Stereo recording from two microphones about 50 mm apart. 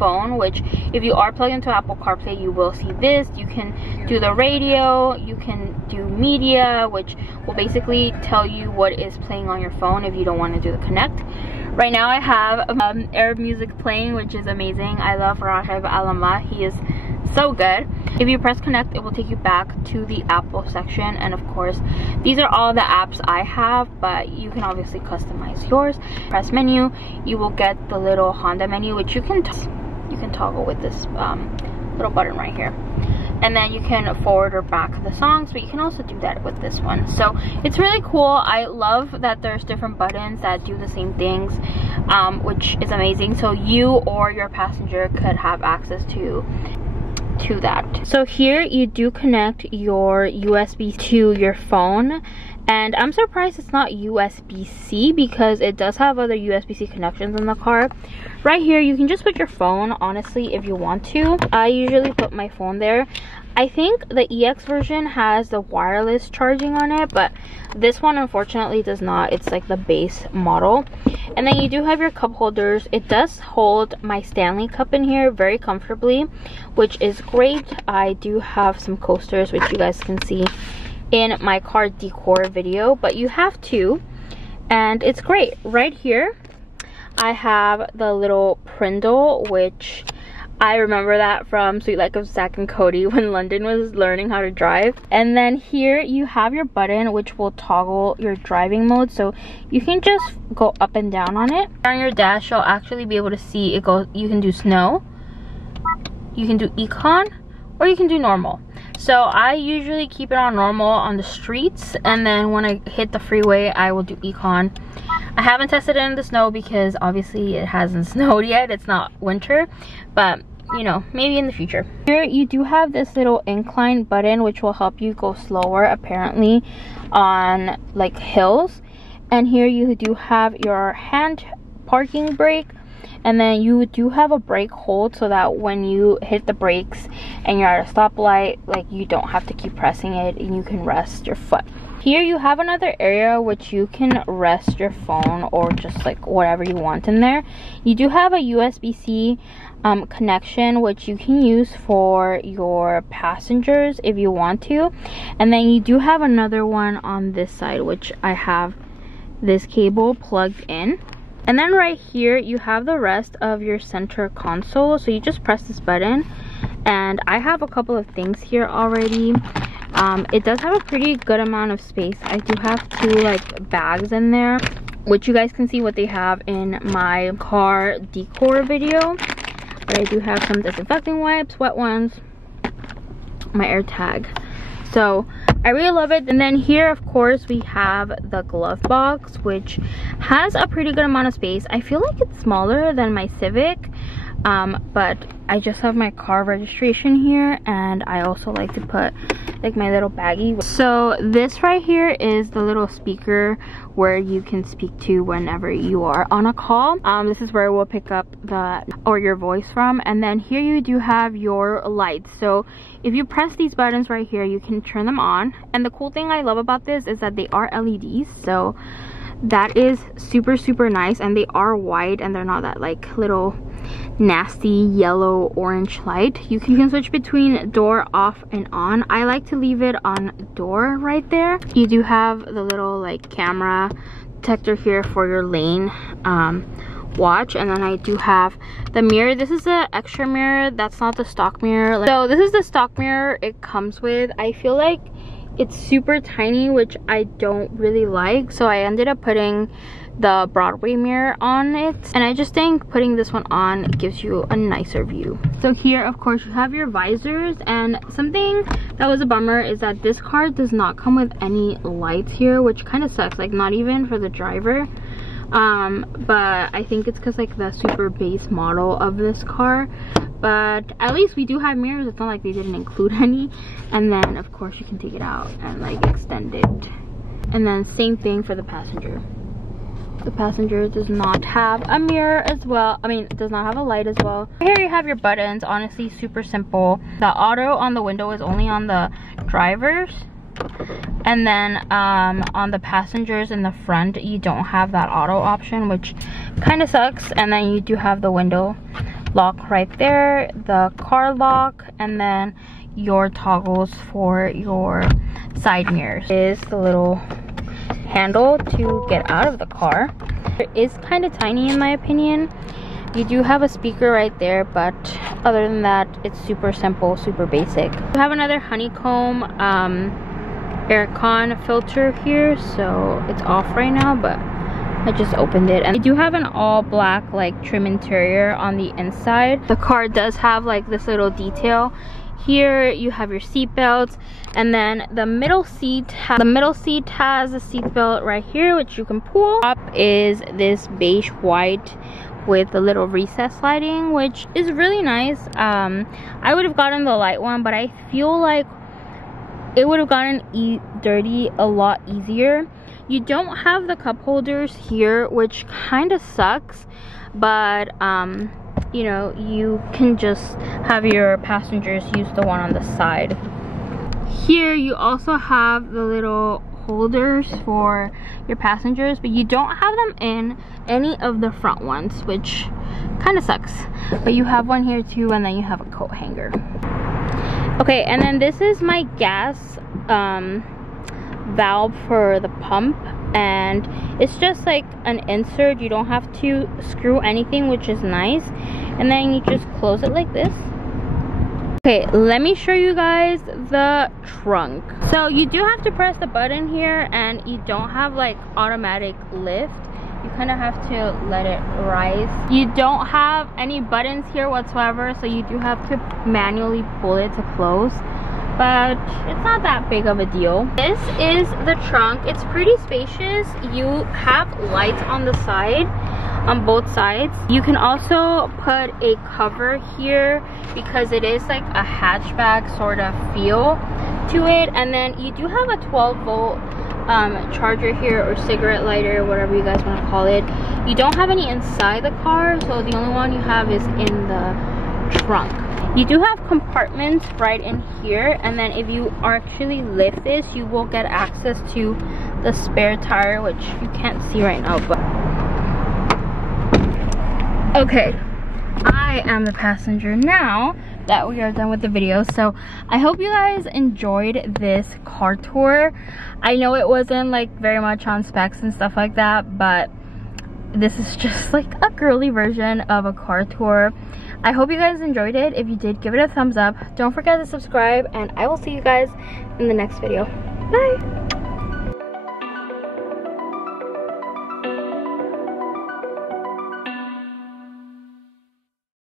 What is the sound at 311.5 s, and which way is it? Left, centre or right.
A woman's voice, right.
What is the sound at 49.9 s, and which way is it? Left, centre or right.
Speech, centre.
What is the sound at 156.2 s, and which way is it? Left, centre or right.
A woman's voice, right.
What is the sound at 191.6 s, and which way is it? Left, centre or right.
Speech, centre.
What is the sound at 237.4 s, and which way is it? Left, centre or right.
Speech, centre.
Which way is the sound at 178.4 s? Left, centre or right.
Left.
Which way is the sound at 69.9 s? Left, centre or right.
Right.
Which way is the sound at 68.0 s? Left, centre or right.
Centre.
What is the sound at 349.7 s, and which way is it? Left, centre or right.
Speech, left.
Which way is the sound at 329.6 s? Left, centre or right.
Left.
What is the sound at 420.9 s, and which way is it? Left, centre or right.
A woman's voice, right.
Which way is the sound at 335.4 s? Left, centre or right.
Centre.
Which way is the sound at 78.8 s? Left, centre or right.
Right.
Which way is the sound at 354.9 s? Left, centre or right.
Left.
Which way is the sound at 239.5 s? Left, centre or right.
Centre.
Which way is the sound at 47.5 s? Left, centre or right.
Right.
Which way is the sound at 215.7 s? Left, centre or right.
Right.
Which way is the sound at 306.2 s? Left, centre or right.
Right.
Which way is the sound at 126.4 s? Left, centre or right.
Centre.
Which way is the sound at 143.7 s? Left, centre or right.
Centre.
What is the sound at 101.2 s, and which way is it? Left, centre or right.
Speech, centre.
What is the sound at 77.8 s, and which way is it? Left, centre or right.
Speech, centre.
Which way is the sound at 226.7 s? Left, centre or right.
Right.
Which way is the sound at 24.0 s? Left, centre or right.
Right.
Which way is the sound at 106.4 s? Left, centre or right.
Right.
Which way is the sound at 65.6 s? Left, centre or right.
Centre.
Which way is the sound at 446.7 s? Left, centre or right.
Right.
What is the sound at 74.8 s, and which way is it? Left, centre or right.
Speech, centre.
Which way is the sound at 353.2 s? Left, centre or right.
Centre.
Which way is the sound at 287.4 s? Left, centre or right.
Right.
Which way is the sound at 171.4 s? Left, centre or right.
Left.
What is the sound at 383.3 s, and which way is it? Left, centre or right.
Speech, right.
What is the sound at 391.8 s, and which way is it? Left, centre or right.
Speech, centre.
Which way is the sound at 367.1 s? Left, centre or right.
Right.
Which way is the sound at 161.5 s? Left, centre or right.
Left.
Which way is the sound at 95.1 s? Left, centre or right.
Centre.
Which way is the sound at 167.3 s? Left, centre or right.
Left.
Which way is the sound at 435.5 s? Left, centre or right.
Right.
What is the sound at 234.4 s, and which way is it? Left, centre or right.
Speech, right.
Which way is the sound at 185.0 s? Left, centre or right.
Right.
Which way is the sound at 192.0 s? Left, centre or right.
Right.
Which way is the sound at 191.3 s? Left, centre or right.
Right.